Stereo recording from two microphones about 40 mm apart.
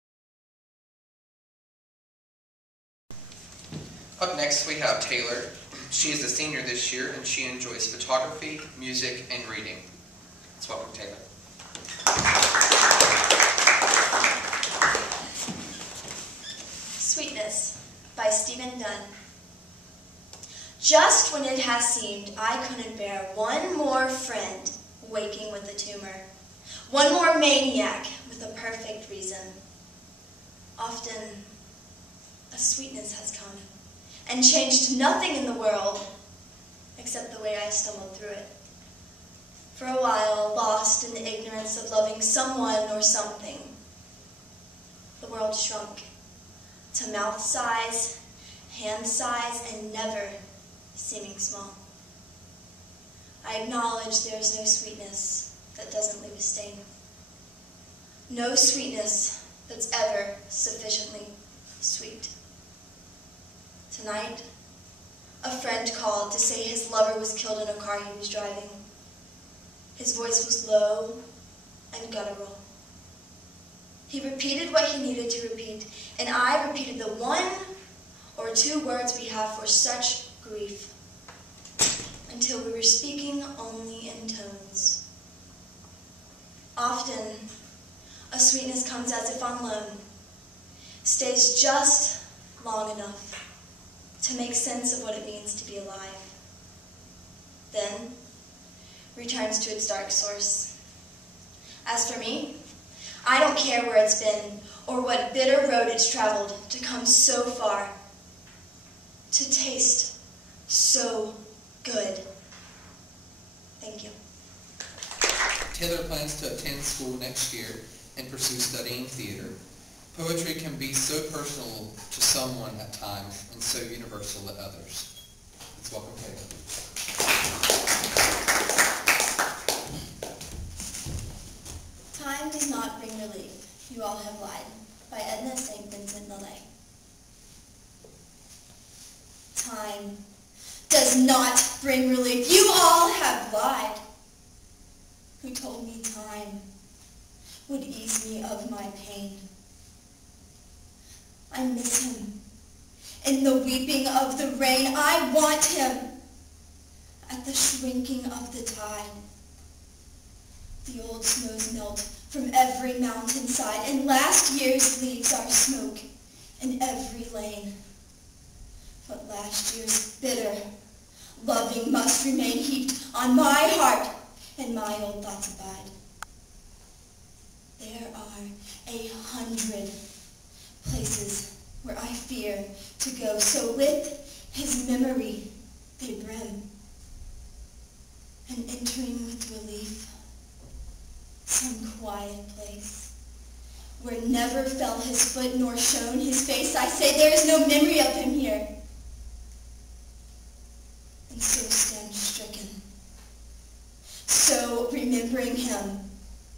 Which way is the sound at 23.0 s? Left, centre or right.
Centre.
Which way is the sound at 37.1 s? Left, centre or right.
Centre.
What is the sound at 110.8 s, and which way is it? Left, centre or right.
A woman's voice, centre.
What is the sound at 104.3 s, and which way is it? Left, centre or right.
A woman's voice, centre.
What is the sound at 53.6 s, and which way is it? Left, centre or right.
A woman's voice, centre.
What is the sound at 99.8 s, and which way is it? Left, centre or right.
A woman's voice, centre.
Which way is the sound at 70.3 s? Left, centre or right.
Centre.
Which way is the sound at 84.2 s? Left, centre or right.
Centre.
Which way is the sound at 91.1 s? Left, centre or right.
Centre.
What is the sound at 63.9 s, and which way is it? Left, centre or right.
A woman's voice, centre.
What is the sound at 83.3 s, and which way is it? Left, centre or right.
A woman's voice, centre.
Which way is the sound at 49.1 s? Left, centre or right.
Centre.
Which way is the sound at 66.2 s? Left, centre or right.
Centre.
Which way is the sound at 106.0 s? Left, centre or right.
Centre.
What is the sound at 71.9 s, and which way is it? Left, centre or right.
A woman's voice, centre.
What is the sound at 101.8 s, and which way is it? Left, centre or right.
A woman's voice, centre.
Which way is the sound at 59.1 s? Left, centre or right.
Centre.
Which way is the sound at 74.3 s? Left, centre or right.
Centre.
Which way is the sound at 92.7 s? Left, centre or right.
Centre.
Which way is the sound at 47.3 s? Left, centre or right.
Centre.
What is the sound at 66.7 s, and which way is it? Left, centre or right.
A woman's voice, right.